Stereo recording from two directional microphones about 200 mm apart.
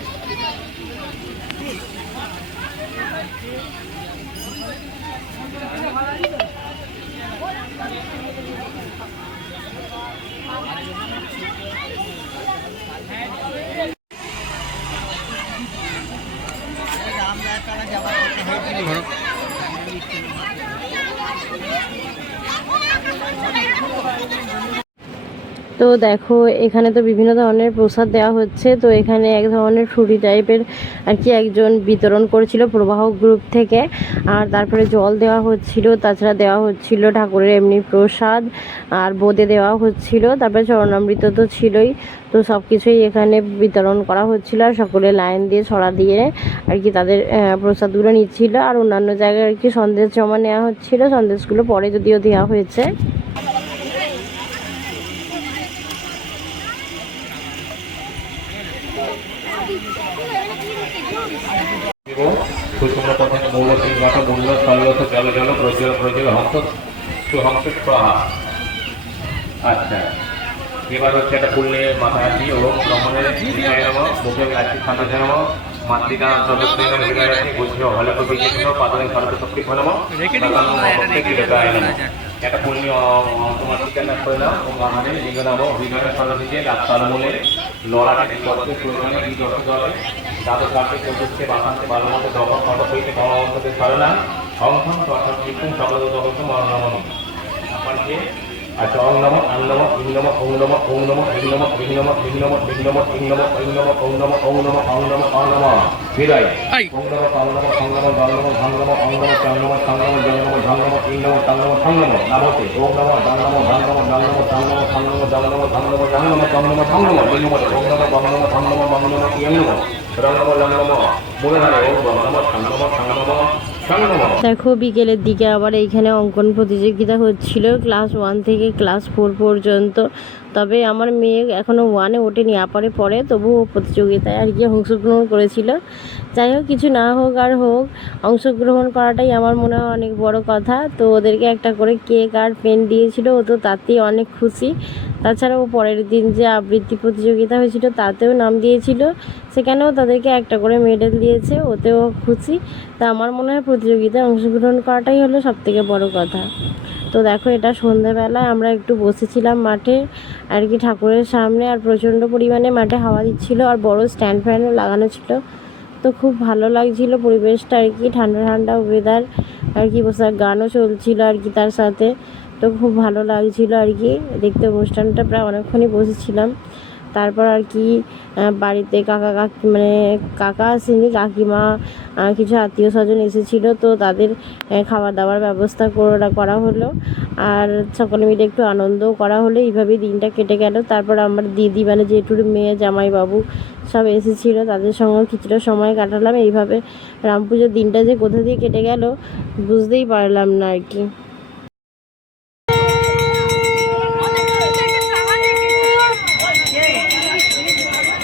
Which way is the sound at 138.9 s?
25° left (ahead or behind).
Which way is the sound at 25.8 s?
20° left (ahead or behind).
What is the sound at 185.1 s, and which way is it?
Speech, 25° left (ahead or behind).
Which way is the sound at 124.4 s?
25° left (ahead or behind).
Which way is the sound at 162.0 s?
25° left (ahead or behind).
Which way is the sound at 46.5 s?
15° left (ahead or behind).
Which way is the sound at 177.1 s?
25° left (ahead or behind).